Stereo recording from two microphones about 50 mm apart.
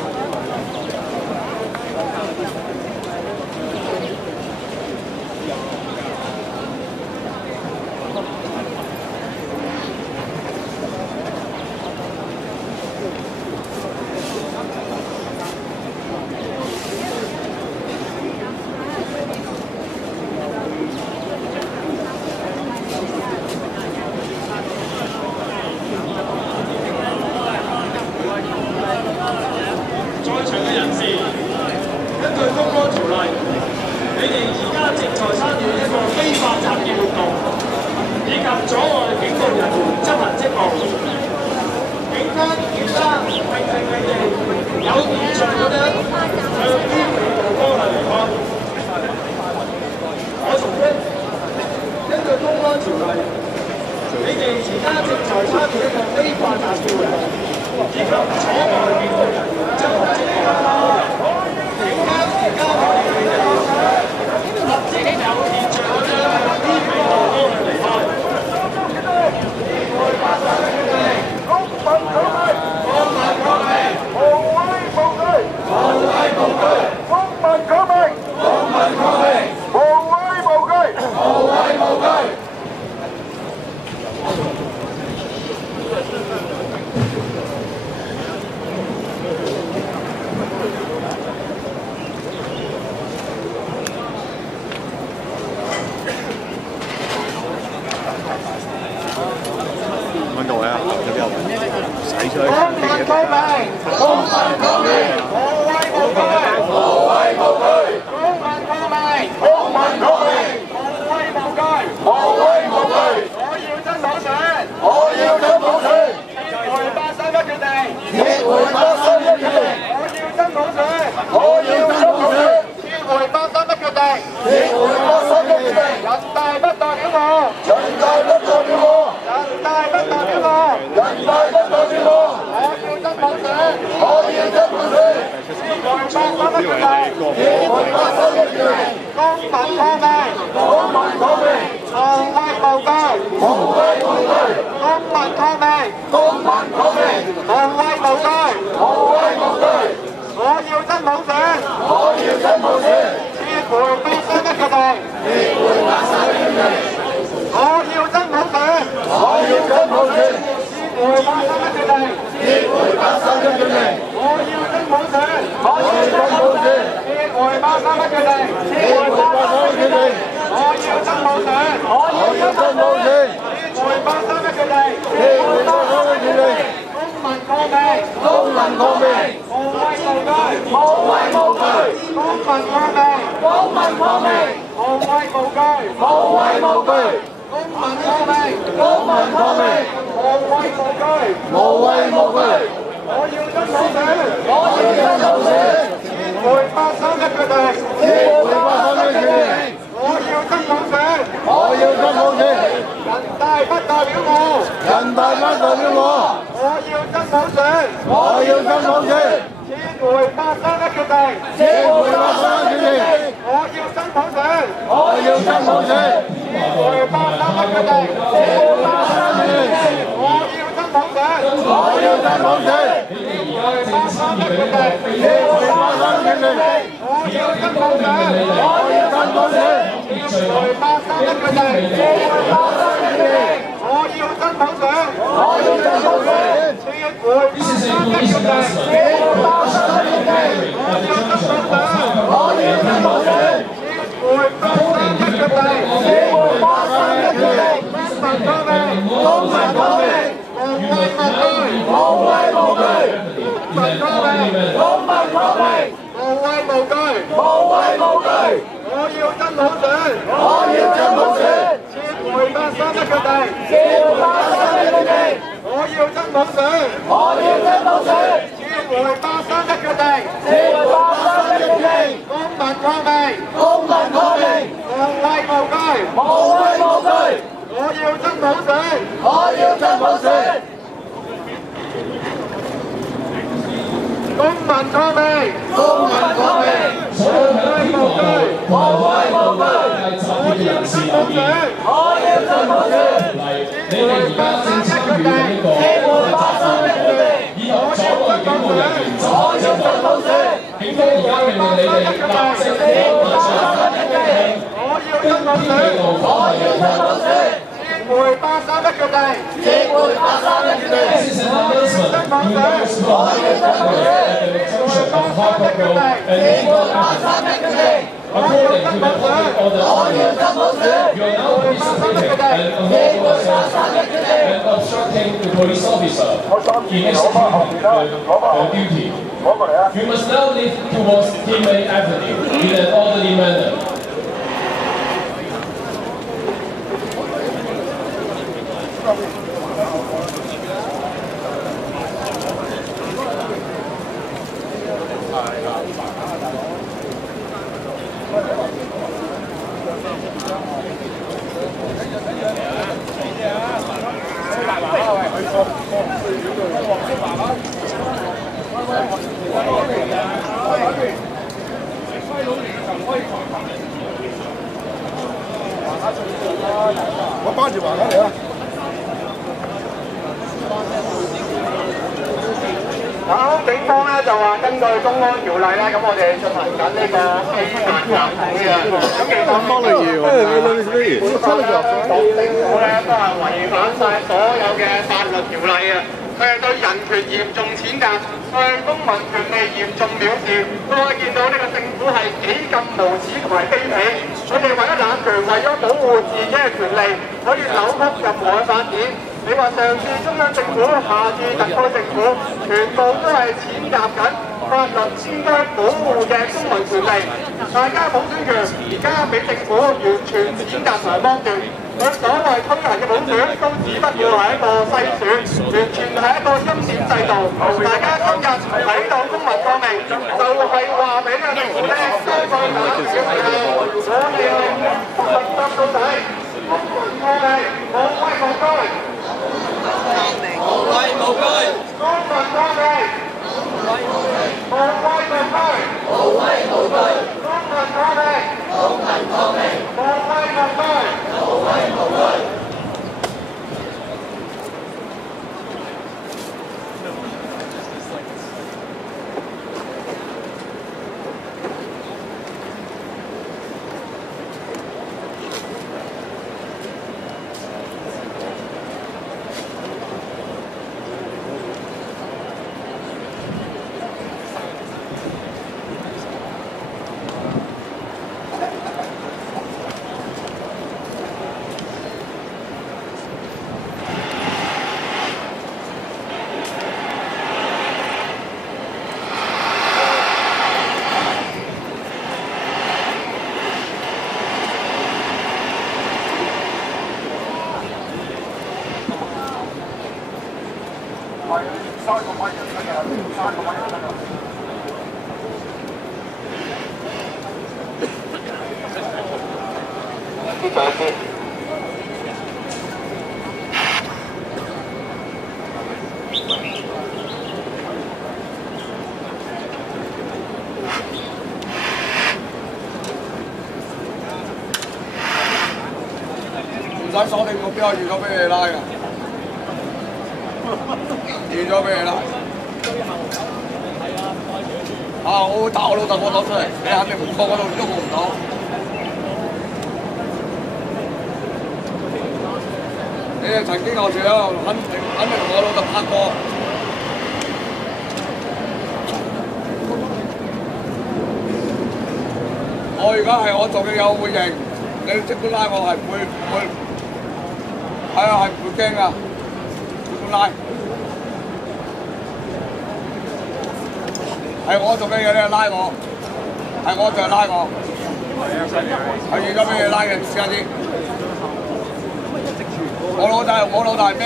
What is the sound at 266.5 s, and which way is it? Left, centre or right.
A man's voice, centre.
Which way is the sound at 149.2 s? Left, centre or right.
Centre.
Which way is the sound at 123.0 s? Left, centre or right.
Centre.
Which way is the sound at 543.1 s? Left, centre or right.
Centre.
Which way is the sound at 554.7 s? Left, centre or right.
Centre.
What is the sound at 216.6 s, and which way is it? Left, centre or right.
Chatter, centre.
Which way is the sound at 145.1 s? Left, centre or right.
Centre.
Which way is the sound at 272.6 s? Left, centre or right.
Centre.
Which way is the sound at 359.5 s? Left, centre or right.
Centre.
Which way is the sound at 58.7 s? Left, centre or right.
Centre.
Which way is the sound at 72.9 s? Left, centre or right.
Centre.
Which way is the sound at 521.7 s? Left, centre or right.
Centre.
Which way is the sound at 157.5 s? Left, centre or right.
Centre.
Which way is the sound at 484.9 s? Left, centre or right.
Centre.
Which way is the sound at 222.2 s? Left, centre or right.
Centre.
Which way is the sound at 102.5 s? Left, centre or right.
Centre.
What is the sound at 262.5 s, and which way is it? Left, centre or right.
Chatter, centre.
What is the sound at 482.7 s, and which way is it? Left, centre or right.
Vehicle, centre.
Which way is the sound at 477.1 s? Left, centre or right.
Centre.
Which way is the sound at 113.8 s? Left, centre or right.
Centre.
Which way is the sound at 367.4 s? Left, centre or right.
Centre.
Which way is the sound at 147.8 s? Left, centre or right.
Centre.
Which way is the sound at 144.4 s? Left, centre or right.
Centre.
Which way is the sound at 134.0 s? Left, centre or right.
Right.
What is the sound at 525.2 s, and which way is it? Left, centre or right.
Speech, centre.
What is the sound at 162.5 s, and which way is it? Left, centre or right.
A man's voice, right.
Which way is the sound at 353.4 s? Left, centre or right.
Centre.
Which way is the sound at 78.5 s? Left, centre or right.
Centre.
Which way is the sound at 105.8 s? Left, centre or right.
Centre.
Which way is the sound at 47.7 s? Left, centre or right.
Centre.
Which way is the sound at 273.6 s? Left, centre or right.
Right.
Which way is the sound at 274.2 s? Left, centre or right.
Centre.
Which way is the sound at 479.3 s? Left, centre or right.
Centre.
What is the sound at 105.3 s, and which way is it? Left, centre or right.
Chop, centre.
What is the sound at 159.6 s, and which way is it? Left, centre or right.
Chatter, centre.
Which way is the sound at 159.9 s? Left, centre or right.
Centre.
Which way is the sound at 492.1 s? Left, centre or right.
Centre.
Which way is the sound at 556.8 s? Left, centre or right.
Centre.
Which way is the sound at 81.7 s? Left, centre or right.
Centre.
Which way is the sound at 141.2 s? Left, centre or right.
Centre.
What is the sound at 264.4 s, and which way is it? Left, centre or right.
Speech, right.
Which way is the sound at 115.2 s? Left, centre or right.
Centre.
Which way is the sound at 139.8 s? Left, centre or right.
Centre.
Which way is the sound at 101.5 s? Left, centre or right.
Centre.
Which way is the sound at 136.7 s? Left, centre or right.
Centre.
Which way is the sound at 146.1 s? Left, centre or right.
Left.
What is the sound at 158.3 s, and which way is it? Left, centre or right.
Chatter, centre.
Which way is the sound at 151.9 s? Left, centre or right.
Right.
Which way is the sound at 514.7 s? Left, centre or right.
Centre.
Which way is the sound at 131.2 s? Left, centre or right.
Centre.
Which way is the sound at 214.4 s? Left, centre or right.
Centre.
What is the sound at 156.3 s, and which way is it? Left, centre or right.
Chatter, centre.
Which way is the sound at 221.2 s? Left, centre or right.
Centre.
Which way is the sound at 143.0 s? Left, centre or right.
Centre.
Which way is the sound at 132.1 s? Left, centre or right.
Centre.